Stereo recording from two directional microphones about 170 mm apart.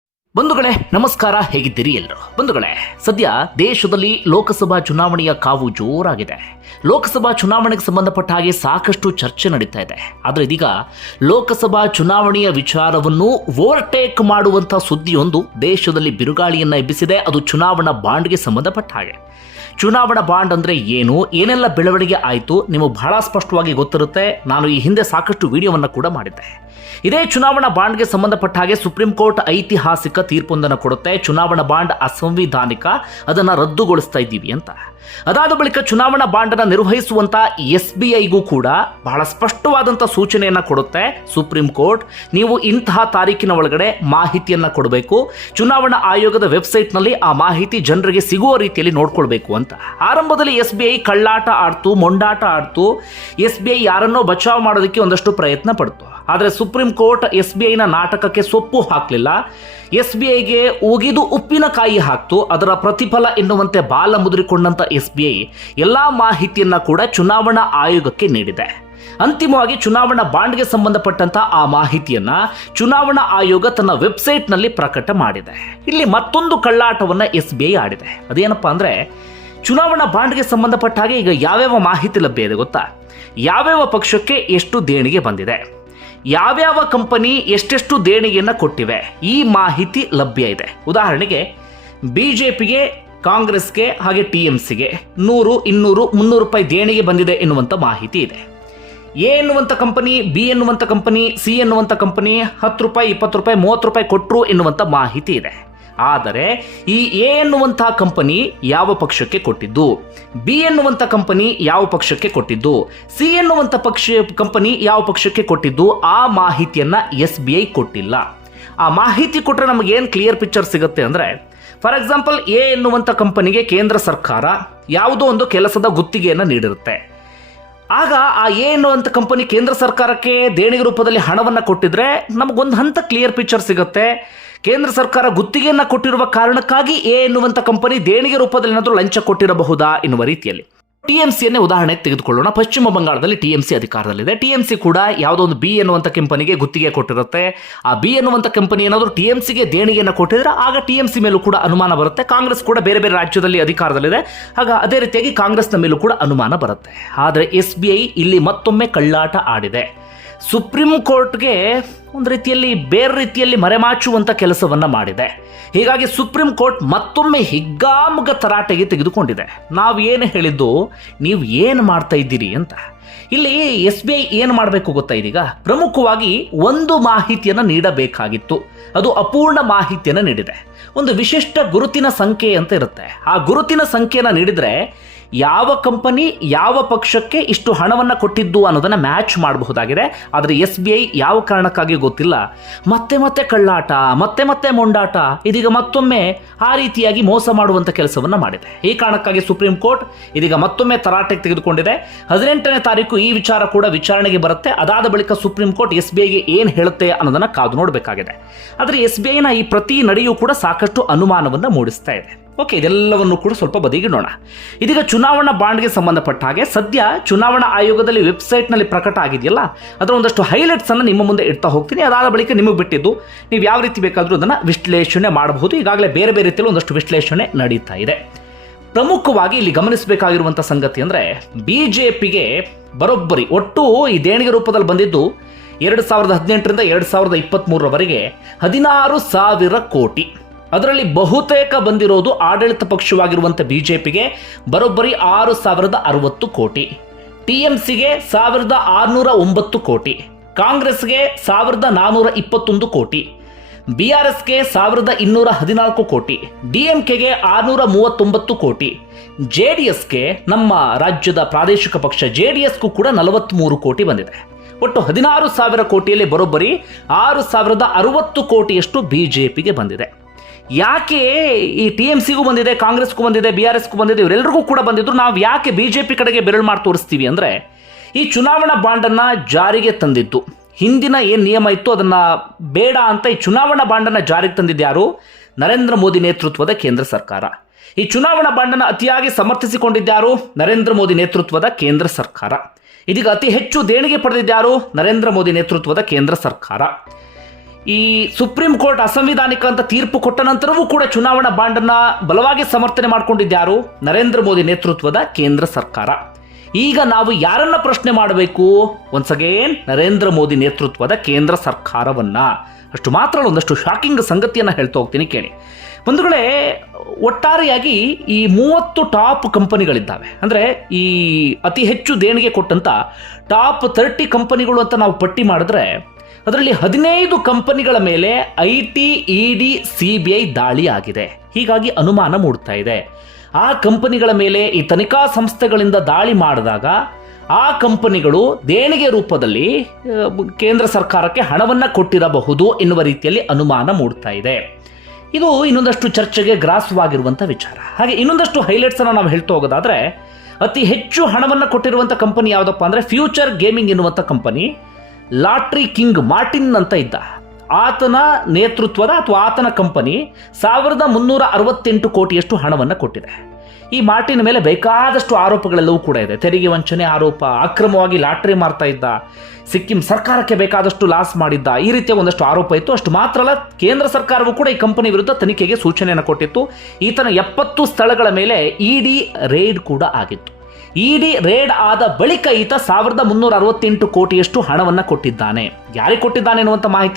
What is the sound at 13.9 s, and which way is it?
Speech, 20° left (ahead or behind).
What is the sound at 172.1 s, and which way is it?
Speech, 15° left (ahead or behind).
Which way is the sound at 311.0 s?
15° left (ahead or behind).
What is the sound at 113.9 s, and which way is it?
A woman's voice, 25° left (ahead or behind).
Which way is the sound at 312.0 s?
25° left (ahead or behind).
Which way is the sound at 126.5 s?
25° left (ahead or behind).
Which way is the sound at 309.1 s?
15° left (ahead or behind).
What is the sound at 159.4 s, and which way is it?
Speech, 20° left (ahead or behind).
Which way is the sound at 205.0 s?
20° left (ahead or behind).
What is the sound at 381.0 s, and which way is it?
Speech, 25° left (ahead or behind).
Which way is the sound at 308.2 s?
40° left (ahead or behind).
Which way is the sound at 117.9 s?
30° left (ahead or behind).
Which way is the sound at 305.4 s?
10° left (ahead or behind).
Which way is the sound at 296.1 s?
15° left (ahead or behind).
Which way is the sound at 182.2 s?
25° left (ahead or behind).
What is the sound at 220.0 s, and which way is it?
Speech, 5° left (ahead or behind).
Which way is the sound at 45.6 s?
15° left (ahead or behind).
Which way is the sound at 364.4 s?
20° left (ahead or behind).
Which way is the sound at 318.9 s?
30° left (ahead or behind).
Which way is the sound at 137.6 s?
20° left (ahead or behind).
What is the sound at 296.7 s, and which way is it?
A man's voice, 25° left (ahead or behind).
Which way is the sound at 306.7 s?
25° left (ahead or behind).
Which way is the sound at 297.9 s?
25° left (ahead or behind).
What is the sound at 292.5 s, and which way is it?
A man's voice, 30° left (ahead or behind).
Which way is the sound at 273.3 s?
15° left (ahead or behind).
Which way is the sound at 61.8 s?
30° left (ahead or behind).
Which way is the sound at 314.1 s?
10° left (ahead or behind).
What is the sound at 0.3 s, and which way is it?
Speech, 20° left (ahead or behind).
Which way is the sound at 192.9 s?
35° left (ahead or behind).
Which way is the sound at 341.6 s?
20° left (ahead or behind).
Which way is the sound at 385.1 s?
35° left (ahead or behind).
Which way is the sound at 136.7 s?
20° left (ahead or behind).